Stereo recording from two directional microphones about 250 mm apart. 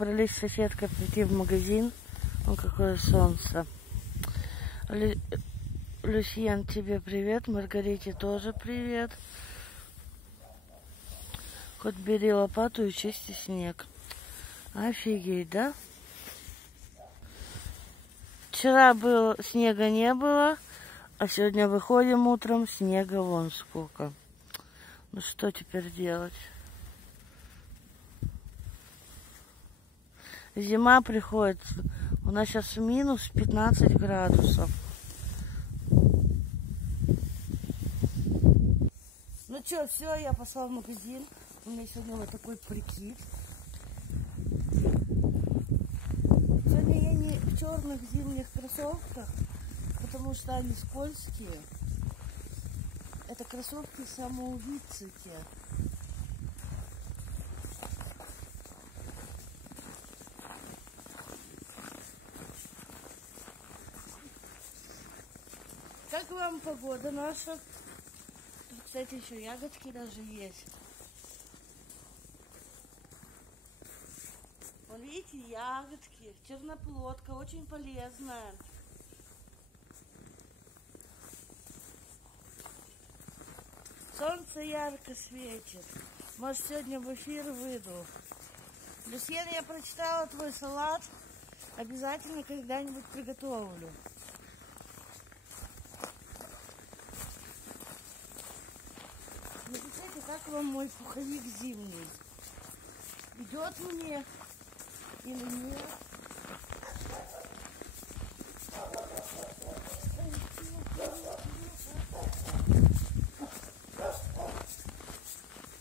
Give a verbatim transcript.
Собрались с соседкой прийти в магазин. О, какое солнце. Лю... Люсьен, тебе привет. Маргарите тоже привет. Хоть бери лопату и чисти снег. Офигеть, да? Вчера был, снега не было, а сегодня выходим утром, снега вон сколько. Ну что теперь делать? Зима приходит. У нас сейчас минус пятнадцать градусов. Ну что, все, я пошла в магазин. У меня сегодня вот такой прикид. Сегодня я не в черных зимних кроссовках, потому что они скользкие. Это кроссовки самоубийцы те. Как вам погода наша? Тут, кстати, еще ягодки даже есть. Вон, видите, ягодки, черноплодка, очень полезная. Солнце ярко светит. Может, сегодня в эфир выйду. Люсьен, я прочитала твой салат. Обязательно когда-нибудь приготовлю. Напишите, как вам мой пуховик зимний? Идет мне или нет?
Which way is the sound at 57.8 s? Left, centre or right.
Centre.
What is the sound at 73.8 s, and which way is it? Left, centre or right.
Walk, left.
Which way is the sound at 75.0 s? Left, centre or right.
Centre.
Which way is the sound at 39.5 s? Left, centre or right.
Centre.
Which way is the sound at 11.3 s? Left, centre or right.
Centre.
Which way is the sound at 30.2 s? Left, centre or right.
Centre.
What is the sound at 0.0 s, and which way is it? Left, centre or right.
Speech, centre.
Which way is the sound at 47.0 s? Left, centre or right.
Centre.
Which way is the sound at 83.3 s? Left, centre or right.
Left.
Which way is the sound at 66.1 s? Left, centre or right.
Centre.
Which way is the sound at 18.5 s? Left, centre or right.
Centre.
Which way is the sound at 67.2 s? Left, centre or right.
Centre.